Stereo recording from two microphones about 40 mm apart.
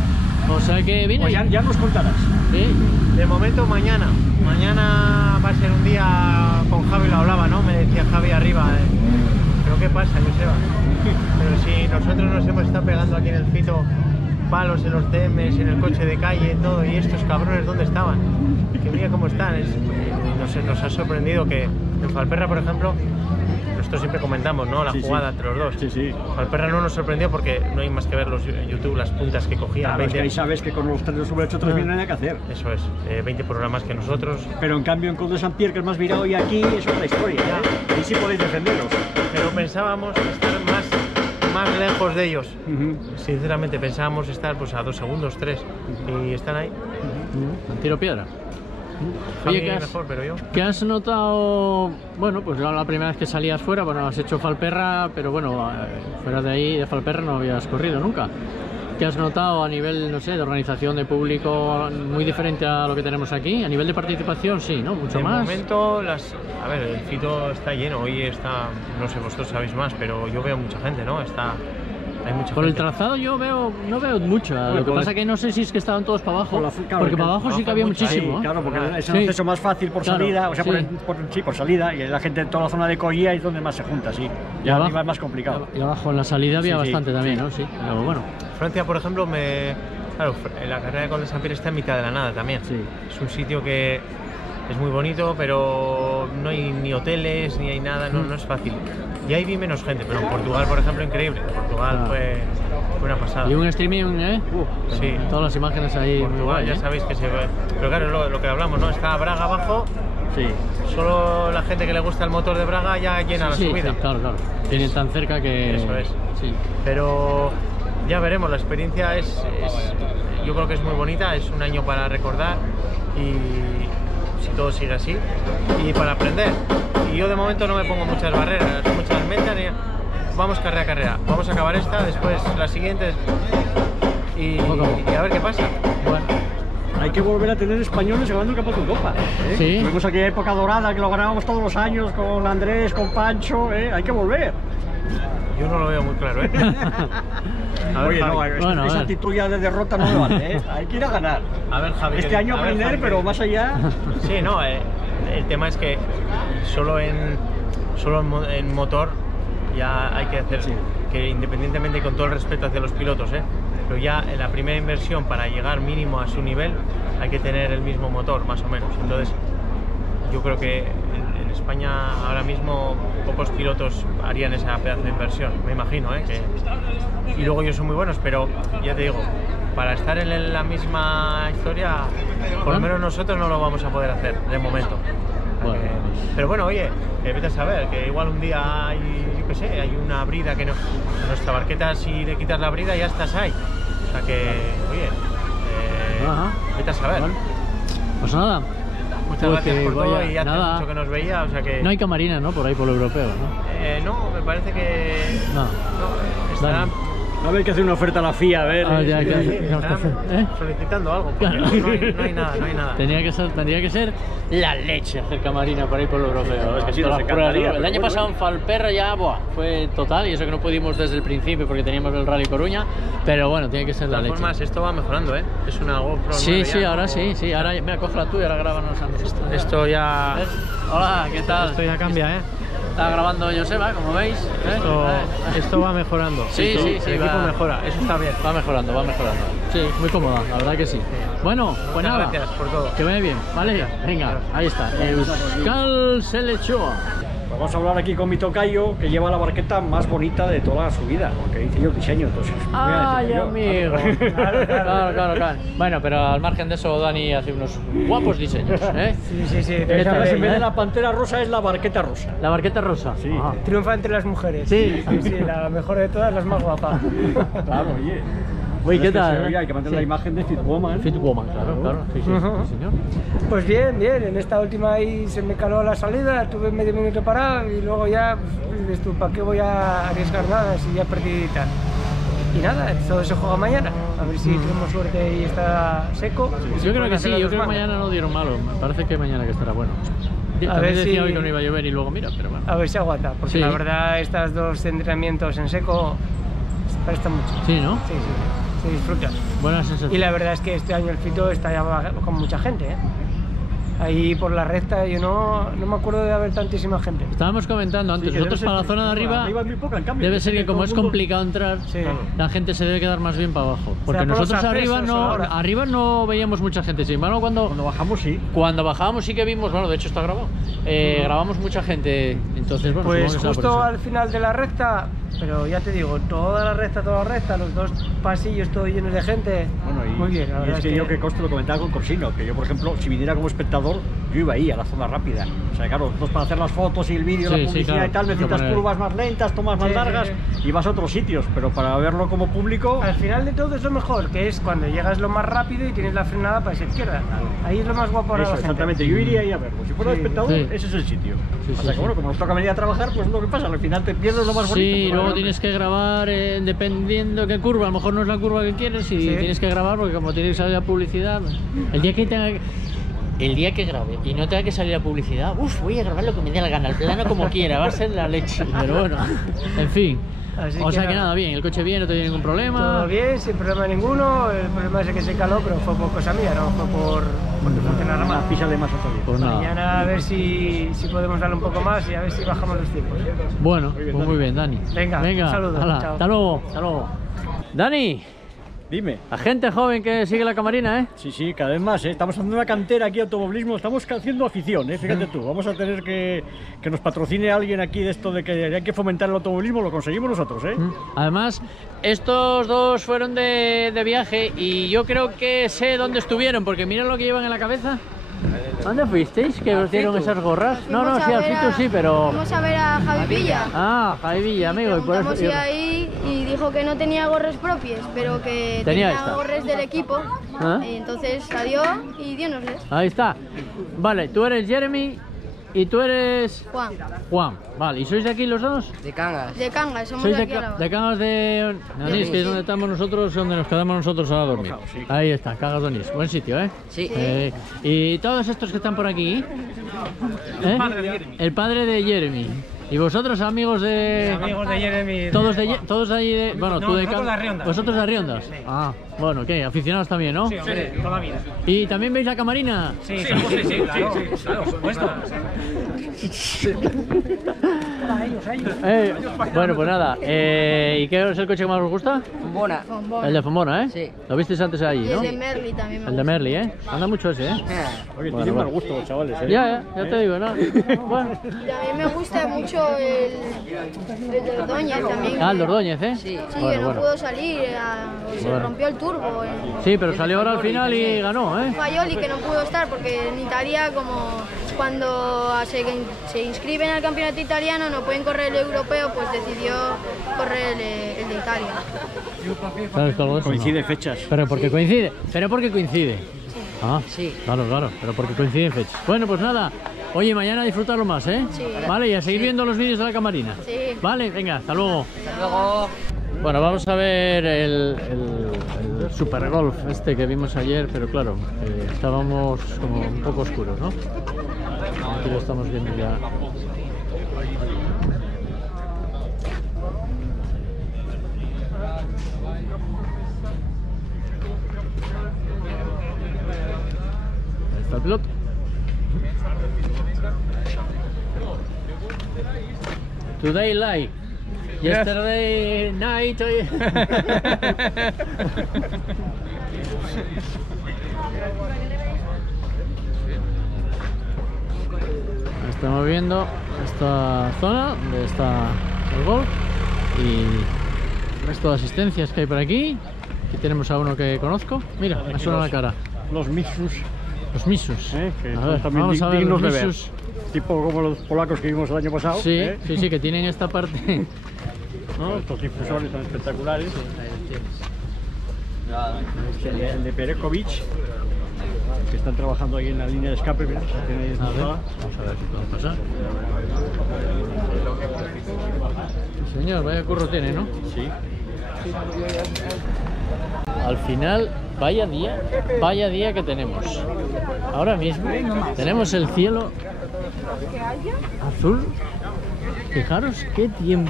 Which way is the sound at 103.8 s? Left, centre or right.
Right.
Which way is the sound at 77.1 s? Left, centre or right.
Right.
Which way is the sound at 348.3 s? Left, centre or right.
Right.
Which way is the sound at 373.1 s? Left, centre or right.
Right.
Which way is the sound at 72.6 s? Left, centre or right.
Right.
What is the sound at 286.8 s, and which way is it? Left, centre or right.
Speech, right.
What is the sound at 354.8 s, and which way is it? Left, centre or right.
Speech, right.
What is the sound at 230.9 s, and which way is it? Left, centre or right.
Speech, centre.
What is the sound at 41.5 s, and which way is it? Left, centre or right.
Speech, centre.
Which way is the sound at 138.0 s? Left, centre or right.
Centre.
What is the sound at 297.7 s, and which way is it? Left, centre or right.
Speech, right.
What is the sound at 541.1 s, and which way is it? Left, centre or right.
Vehicle, right.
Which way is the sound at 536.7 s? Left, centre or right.
Right.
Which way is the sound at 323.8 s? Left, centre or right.
Right.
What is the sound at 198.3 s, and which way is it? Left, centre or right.
Speech, right.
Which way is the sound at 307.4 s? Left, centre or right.
Right.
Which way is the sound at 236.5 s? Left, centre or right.
Centre.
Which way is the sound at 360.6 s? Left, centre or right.
Right.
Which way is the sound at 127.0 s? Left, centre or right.
Centre.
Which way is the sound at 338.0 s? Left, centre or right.
Right.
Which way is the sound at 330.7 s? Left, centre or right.
Right.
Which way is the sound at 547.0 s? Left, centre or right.
Right.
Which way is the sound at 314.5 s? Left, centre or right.
Right.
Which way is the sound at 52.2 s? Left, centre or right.
Right.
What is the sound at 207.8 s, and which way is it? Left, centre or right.
Speech, centre.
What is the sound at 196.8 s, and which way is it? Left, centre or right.
Speech, centre.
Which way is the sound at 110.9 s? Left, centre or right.
Centre.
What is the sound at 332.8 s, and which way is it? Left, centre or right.
Speech, centre.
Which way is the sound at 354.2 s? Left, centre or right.
Right.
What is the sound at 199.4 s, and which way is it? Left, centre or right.
Speech, right.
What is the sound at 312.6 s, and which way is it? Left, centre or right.
Speech, right.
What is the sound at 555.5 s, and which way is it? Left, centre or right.
Speech, right.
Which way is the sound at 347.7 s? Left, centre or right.
Right.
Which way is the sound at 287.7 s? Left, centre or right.
Right.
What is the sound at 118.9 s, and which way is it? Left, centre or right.
Speech, centre.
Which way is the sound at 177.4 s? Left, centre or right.
Centre.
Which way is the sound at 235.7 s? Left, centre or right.
Right.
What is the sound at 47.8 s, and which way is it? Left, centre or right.
Speech, right.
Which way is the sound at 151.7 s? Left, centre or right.
Right.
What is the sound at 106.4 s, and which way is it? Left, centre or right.
Speech, right.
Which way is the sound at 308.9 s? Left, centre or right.
Right.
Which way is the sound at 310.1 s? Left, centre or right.
Right.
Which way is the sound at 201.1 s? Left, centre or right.
Centre.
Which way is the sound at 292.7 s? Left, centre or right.
Centre.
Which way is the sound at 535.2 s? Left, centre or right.
Right.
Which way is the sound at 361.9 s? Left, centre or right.
Right.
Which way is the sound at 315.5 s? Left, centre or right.
Right.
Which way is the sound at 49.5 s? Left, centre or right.
Right.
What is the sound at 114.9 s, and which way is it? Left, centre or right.
Speech, right.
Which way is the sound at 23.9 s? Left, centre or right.
Centre.